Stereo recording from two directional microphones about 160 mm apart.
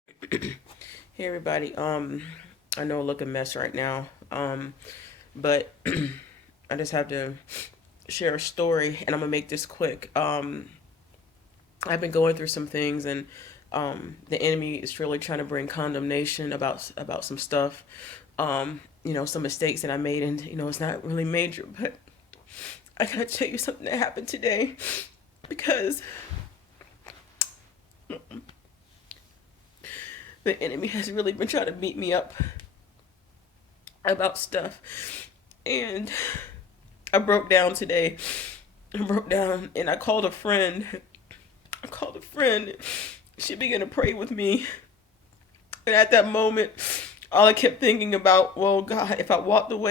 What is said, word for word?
Hey everybody. Um, I know I look a mess right now. Um, but I just have to share a story, and I'm gonna make this quick. Um, I've been going through some things, and um, the enemy is really trying to bring condemnation about about some stuff. Um, you know, some mistakes that I made, and you know, it's not really major, but I gotta tell you something that happened today because the enemy has really been trying to beat me up about stuff. And I broke down today. I broke down and I called a friend. I called a friend. She began to pray with me. And at that moment, all I kept thinking about, well, God, if I walked away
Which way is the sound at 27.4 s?
15° left (ahead or behind).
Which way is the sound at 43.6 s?
15° left (ahead or behind).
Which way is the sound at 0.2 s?
15° left (ahead or behind).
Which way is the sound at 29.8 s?
10° left (ahead or behind).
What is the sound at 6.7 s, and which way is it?
Speech, 20° left (ahead or behind).